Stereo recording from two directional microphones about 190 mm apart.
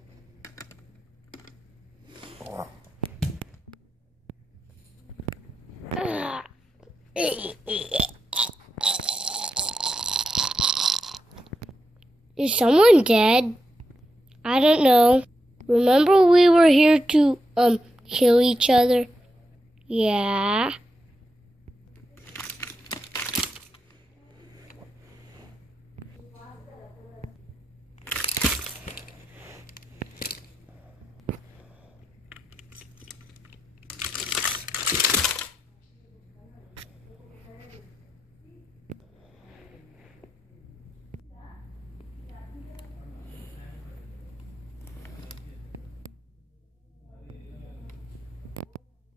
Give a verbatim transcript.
Is someone dead? I don't know. Remember we were here to, um, kill each other? Yeah.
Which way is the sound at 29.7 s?
55° left (ahead or behind).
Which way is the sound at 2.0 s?
25° right (ahead or behind).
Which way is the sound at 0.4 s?
15° left (ahead or behind).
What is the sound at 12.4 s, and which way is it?
A woman's voice, 5° right (ahead or behind).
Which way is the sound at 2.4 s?
15° right (ahead or behind).